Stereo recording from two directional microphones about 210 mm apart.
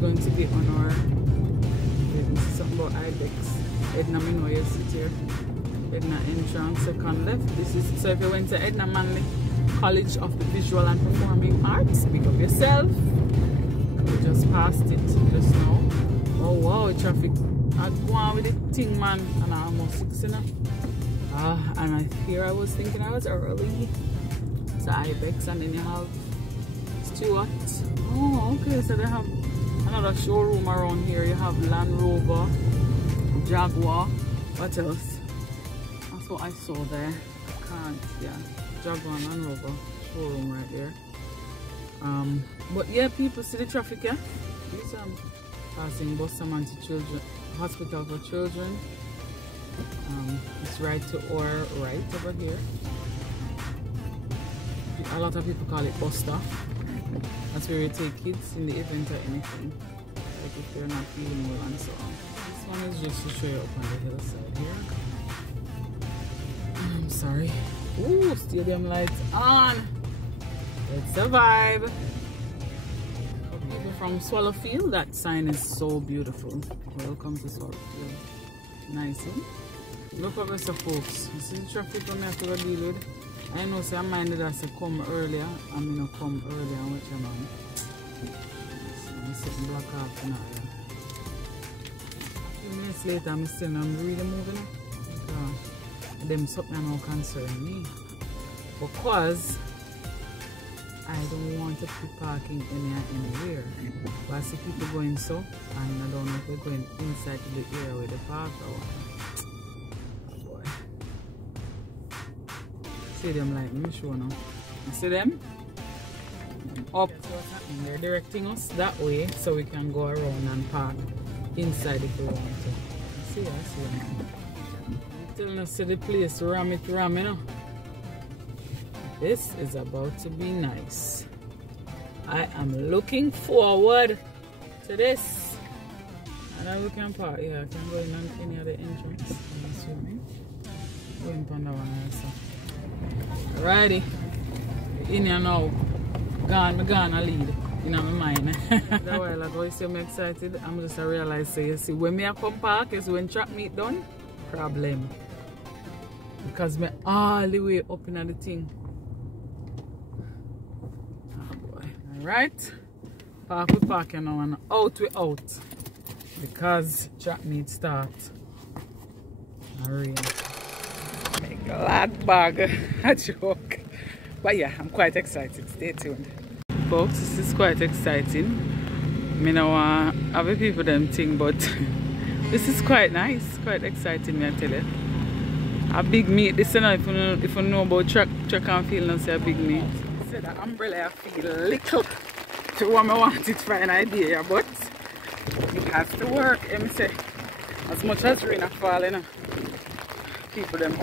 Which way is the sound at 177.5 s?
Centre (ahead or behind).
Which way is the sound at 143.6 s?
25° right (ahead or behind).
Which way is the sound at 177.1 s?
15° left (ahead or behind).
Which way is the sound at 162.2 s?
5° right (ahead or behind).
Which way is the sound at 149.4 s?
Centre (ahead or behind).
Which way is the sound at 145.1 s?
20° right (ahead or behind).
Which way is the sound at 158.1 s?
10° right (ahead or behind).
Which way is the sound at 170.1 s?
Centre (ahead or behind).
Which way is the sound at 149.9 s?
15° right (ahead or behind).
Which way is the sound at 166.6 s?
15° right (ahead or behind).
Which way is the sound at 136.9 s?
35° right (ahead or behind).